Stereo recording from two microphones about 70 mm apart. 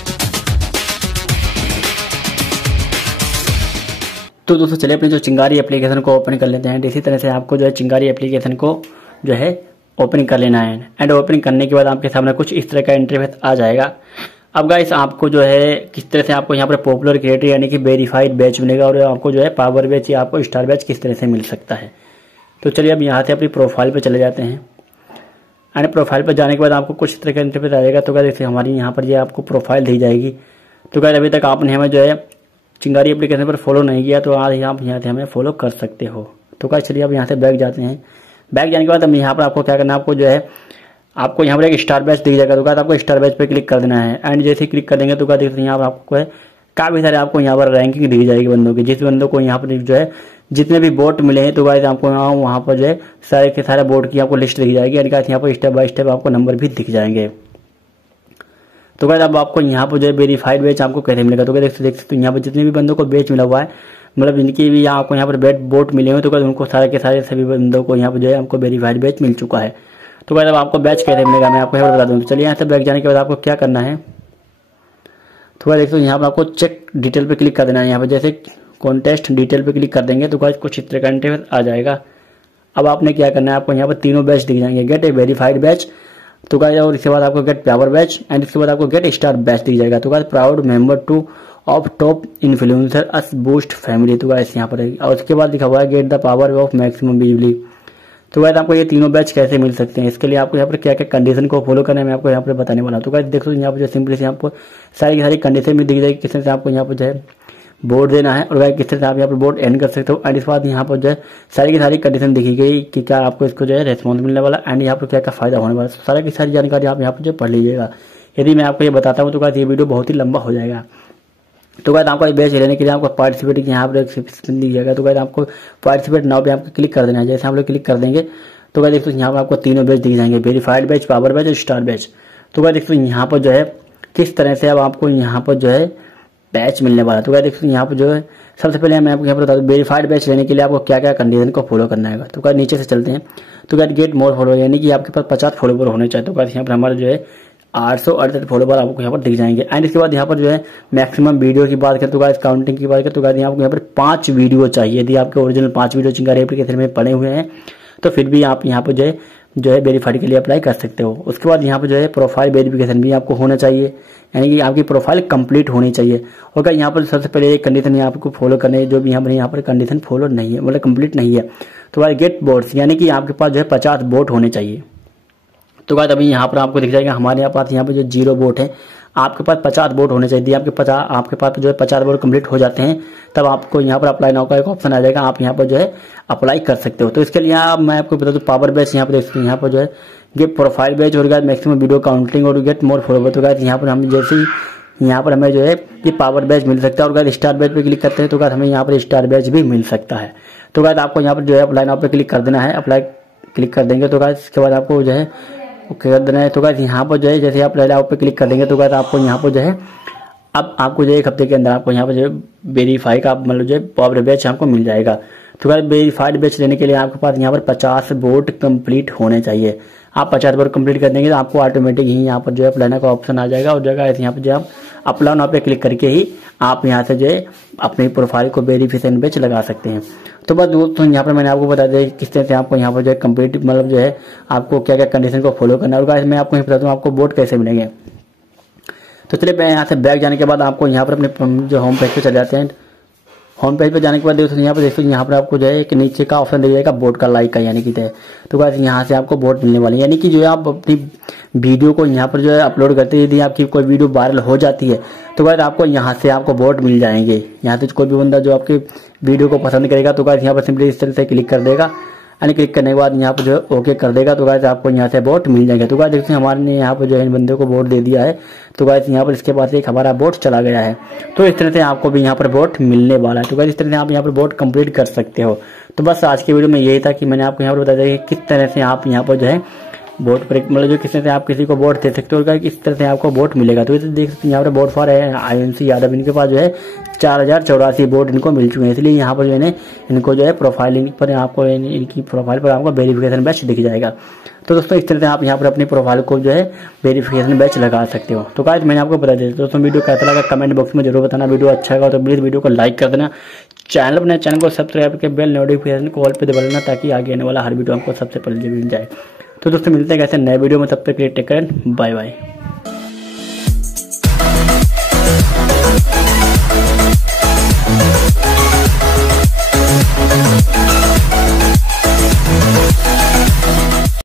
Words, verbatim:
तो दोस्तों चलिए अपनी जो चिंगारी एप्लीकेशन को ओपन कर लेते हैं। इसी तरह से आपको जो है चिंगारी एप्लीकेशन को जो है ओपन कर लेना है। एंड ओपन करने के बाद आपके सामने कुछ इस तरह का इंटरफेस आ जाएगा। अब गाइस आपको जो है किस तरह से आपको यहाँ पर पॉपुलर क्रिएटर यानी कि वेरीफाइड बैच मिलेगा और आपको जो है पावर बैच या आपको स्टार बैच किस तरह से मिल सकता है। तो चलिए अब यहाँ से अपनी प्रोफाइल पे चले जाते हैं। एंड प्रोफाइल पर जाने के बाद आपको कुछ इस तरह का इंटरफेस आ जाएगा। तो गाइस हमारी यहाँ पर ये आपको प्रोफाइल दी जाएगी। तो गाइस अभी तक आपने हमें जो है चिंगारी एप्लीकेशन पर फॉलो नहीं किया तो आज आप यहाँ से हमें फॉलो कर सकते हो। तो गाइस चलिए अब यहाँ से बैक जाते हैं। बैक जाने के बाद अब यहाँ पर आपको क्या करना है, आपको जो है आपको यहाँ पर एक स्टार बैच दिख जाएगा। तो गाइस आपको स्टार बैच पे क्लिक कर देना है। एंड जैसे क्लिक कर देंगे तो गाइस देखते हैं यहाँ पर आपको है काफी सारे आपको यहाँ पर रैंकिंग दी जाएगी बंदों की। जिस बंदों को यहाँ पर जो है जितने भी बोट मिले हैं तो गाइस आपको वहाँ पर जो है सारे के सारे बोट की आपको लिस्ट दिख जाएगी। एंड गाइस यहाँ पर स्टेप बाय स्टेप आपको नंबर भी दिख जाएंगे। तो गाइस अब आपको यहाँ पर जो है वेरीफाइड बैच आपको कैसे मिलेगा। तो देख देख सकते यहाँ पर जितने भी बंदों को बैच मिला हुआ है, मतलब जिनकी भी यहाँ आपको यहाँ पर बैट बोट मिले हुए तो गाइस उनको सारे के सारे सभी बंदों को यहाँ पर जो है आपको वेरीफाइड बैच मिल चुका है। तो गाइस अब आपको बैच कैसे मिलेगा मैं आपको यहाँ बता दूँ। चलिए यहाँ से बैक जाने के बाद आपको क्या करना है, थोड़ा देखते हो यहाँ पर आपको चेक डिटेल पे क्लिक कर देना है। यहाँ पर जैसे कॉन्टेस्ट डिटेल पे क्लिक कर देंगे तो गाइस कुछ इस तरह का इंटरफेस आ जाएगा। अब आपने क्या करना है, आपको यहाँ पर तीनों बैच दिख जाएंगे। गेट ए वेरीफाइड बैच, तो गाइस और इसके बाद आपको गेट पावर बैच एंड इसके बाद आपको गेट स्टार बैच दिख जाएगा। तो guys proud member two of top influencer us boost family, तो गाइस यहाँ पर और उसके बाद लिखा हुआ है get the power of maximum बिजली। तो गाइस आपको ये तीनों बैच कैसे मिल सकते हैं, इसके लिए आपको यहाँ पर क्या क्या कंडीशन को फॉलो करना है मैं आपको यहाँ पर बताने वाला हूँ। तो गाइस देखो यहाँ पर जो सिंपली से आपको सारी की सारी कंडीशन में दिख जाएगी किस तरह से आपको यहाँ पर जो है बोर्ड देना है और गाइस किस तरह से आप यहाँ पर बोर्ड एंड कर सकते हो। एंड इस बाद यहाँ पर जो है सारी की सारी कंडीशन दिखी गई कि क्या आपको इसको जो है रेस्पॉन्स मिलने वाला एंड यहाँ पर क्या क्या फायदा होने वाला, सारी की सारी जानकारी आप यहाँ पर जो पढ़ लीजिएगा। यदि मैं आपको ये बताता हूँ तो गाइस ये वीडियो बहुत ही लंबा हो जाएगा। तो गाइस आपको बैच लेने के लिए आपको पार्टिसिपेट यहाँ पर दिख जाएगा। तो गाइस आपको पार्टिसिपेट नाउ पे आपको क्लिक कर देना है। जैसे आप लोग क्लिक कर देंगे तो गाइस देखो यहाँ पर आपको तीनों बैच दिख जाएंगे, वेरीफाइड बैच, पावर बैच और स्टार बैच। तो गाइस देखो यहाँ पर जो है किस तरह से अब आपको यहाँ पर जो है बैच मिलने वाला। तो गाइस देखो यहाँ पर जो है सबसे पहले मैं आपको यहाँ पर बता दूं वेरीफाइड बैच लेने के लिए आपको क्या क्या कंडीशन को फॉलो करना है। तो गाइस नीचे से चलते हैं। तो गाइस गेट मोर फॉलोअर यानी कि आपके पास पचास फॉलोवर होने चाहिए। तो गाइस यहाँ पर हमारे जो है आठ सौ अड़सठ फॉलोवर आपको यहाँ पर दिख जाएंगे। एंड इसके बाद यहाँ पर जो है मैक्सिमम वीडियो की बात करें तो गाइस काउंटिंग की बात करें तो गाइस आपको यहाँ पर पांच वीडियो चाहिए। यदि आपके ओरिजिनल पांच वीडियो चिंगारी एप्लीकेशन में पड़े हुए हैं तो फिर भी आप यहाँ पर जो है जो है वेरीफाइड के लिए अप्लाई कर सकते हो। उसके बाद यहाँ पर जो है प्रोफाइल वेरिफिकेशन भी आपको होना चाहिए, यानी कि आपकी प्रोफाइल कंप्लीट होनी चाहिए। और क्या यहाँ पर सबसे पहले एक कंडीशन है आपको फॉलो करने है जो भी यहाँ पर यहाँ पर कंडीशन फॉलो नहीं है, मतलब कंप्लीट नहीं है। तो भाई गेट बोट्स यानी कि आपके पास जो है पचास बोट होने चाहिए। तो गाइस अभी यहाँ पर आपको दिख जाएगा हमारे यहाँ पास यहाँ पे जो जीरो वोट है, आपके पास पचास वोट होने चाहिए। आपके पचास आपके पास जो है पचास वोट कंप्लीट हो जाते हैं, तब आपको यहाँ पर अप्लाई नाउ का एक ऑप्शन आ जाएगा, आप यहाँ पर जो है अप्लाई कर सकते हो। तो इसके लिए आप मैं आपको बता दूं पावर बेच यहाँ पर देख सकते हैं, यहाँ पर जो है गेट प्रोफाइल बेच और गाइस मैक्सिमम वीडियो काउंटिंग और गेट मोर फॉलोवर। तो गाइस यहाँ पर हम जैसे ही यहाँ पर हमें जो है ये पावर बैच मिल सकता है और गाइस स्टार बैच पे क्लिक करते हैं तो गाइस हमें यहाँ पर स्टार बैच भी मिल सकता है। तो गाइस आपको यहाँ पर जो है अप्लाई नाउ पे क्लिक कर देना है। अप्लाई क्लिक कर देंगे तो गाइस इसके बाद आपको जो है ओके कर देना है। तो गाइस यहाँ पर जो है जैसे आप अप्लाई नाउ पे क्लिक कर देंगे तो गाइस आपको यहाँ पर जो है अब आपको जो है एक हफ्ते के अंदर आपको यहाँ पर जो है वेरीफाई का मतलब जो है पावर बैच आपको मिल जाएगा। तो गाइस वेरीफाइड बैच लेने के लिए आपके पास यहाँ पर पचास वोट कंप्लीट होने चाहिए। आप पचास वोट कंप्लीट कर देंगे तो आपको ऑटोमेटिक ही यहाँ पर जो है अप्लाई का ऑप्शन आ जाएगा और जगह यहाँ पर जो आप अप्लाई नाउ पे क्लिक करके ही आप यहाँ से जो है अपनी प्रोफाइल को वेरिफिकेशन बैच लगा सकते हैं। तो बस दोस्तों यहाँ पर मैंने आपको बता दिया किस तरह से आपको यहाँ पर जो है कंप्लीट मतलब जो है आपको क्या क्या कंडीशन को फॉलो करना है। और गाइस मैं आपको बता दूँ आपको वोट कैसे मिलेंगे। तो चलिए मैं यहाँ से बैक जाने के बाद आपको यहाँ पर अपने जो होम पेज पे चले जाते हैं। होम पेज पे जाने के बाद दोस्तों यहाँ पर देखो यहाँ पर आपको जो है एक नीचे का ऑप्शन दे जाएगा वोट का लाइक का यानी कि तो गाइस यहाँ से आपको वोट मिलने वाले यानी कि जो है आप अपनी वीडियो को यहाँ पर जो है अपलोड करते हैं, यदि आपकी कोई वीडियो वायरल हो जाती है तो गाइस आपको यहाँ से आपको वोट मिल जाएंगे। यहाँ से कोई भी बंदा जो आपके वीडियो को पसंद करेगा तो गाइस यहाँ पर सिंपली इस तरह से क्लिक कर देगा यानी क्लिक करने के बाद यहाँ पर जो है ओके कर देगा तो गाइस आपको यहाँ से वोट मिल जाएगा। तो गाइस देखते हैं हमारे ने यहाँ पर जो है इन बंदे को वोट दे दिया है तो गाइस यहाँ पर इसके बाद एक हमारा वोट चला गया है। तो इस तरह से आपको भी यहाँ पर वोट मिलने वाला है। तो गाइस इस तरह से आप यहाँ पर वोट कंप्लीट कर सकते हो। तो बस आज की वीडियो में यही था कि मैंने आपको यहाँ पर बता दिया कि किस तरह से आप यहाँ पर जो है वोट पर मतलब जो किस तरह से आप किसी को वोट दे सकते हो और किस तरह से आपको वोट मिलेगा। तो देख सकते हैं यहाँ पर वोट फॉर आयुषी यादव इनके पास जो है चार हजार चौरासी वोट इनको मिल चुके हैं, इसलिए यहाँ पर जो है इनको जो है प्रोफाइल पर आपको इनकी प्रोफाइल पर आपको वेरिफिकेशन बैच दिख जाएगा। तो दोस्तों इस तरह से आप यहाँ पर अपनी प्रोफाइल को जो है वेरिफिकेशन बैच लगा सकते हो। तो गाइस मैंने आपको बता दिया दोस्तों वीडियो कैसा लगा कमेंट बॉक्स में जरूर बताना। वीडियो अच्छा लगा तो प्लीज वीडियो को लाइक कर देना, चैनल अपने चैनल को सब्सक्राइब करके बेल नोटिफिकेशन को ऑल पे दबा लेना ताकि आगे आने वाला हर वीडियो आपको सबसे पहले मिल जाए। तो दोस्तों मिलते हैं कैसे नए वीडियो में, तब तक के लिए टेक केयर, बाय बाय।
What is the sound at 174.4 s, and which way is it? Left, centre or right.
Speech, left.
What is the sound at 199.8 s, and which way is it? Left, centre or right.
Speech, left.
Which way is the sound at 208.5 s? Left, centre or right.
Left.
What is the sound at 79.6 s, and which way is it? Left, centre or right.
Speech, left.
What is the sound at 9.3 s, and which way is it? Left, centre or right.
Speech, left.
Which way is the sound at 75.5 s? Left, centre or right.
Left.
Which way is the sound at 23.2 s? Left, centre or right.
Left.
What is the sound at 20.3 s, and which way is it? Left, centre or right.
A man's voice, left.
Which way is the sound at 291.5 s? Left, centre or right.
Left.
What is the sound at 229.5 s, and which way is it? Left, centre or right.
A man's voice, left.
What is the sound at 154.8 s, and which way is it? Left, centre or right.
Speech, left.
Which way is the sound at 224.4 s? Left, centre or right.
Left.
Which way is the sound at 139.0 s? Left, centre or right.
Left.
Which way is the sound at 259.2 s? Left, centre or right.
Left.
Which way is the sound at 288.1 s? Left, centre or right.
Left.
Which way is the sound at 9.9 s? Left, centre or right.
Left.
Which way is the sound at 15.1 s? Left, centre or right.
Left.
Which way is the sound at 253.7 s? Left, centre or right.
Left.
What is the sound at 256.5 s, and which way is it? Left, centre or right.
Speech, left.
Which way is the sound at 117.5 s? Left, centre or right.
Left.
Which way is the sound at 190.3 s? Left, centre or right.
Left.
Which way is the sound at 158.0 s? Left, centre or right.
Left.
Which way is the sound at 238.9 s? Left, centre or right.
Left.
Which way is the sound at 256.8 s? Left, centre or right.
Left.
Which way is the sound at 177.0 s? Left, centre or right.
Left.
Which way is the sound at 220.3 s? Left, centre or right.
Centre.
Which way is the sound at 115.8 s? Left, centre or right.
Left.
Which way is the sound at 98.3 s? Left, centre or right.
Left.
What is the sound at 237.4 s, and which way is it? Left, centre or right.
Speech, left.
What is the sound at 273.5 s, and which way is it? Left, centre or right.
A man's voice, left.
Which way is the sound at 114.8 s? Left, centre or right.
Left.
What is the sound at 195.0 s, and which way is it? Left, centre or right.
Speech, left.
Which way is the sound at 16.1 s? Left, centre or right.
Centre.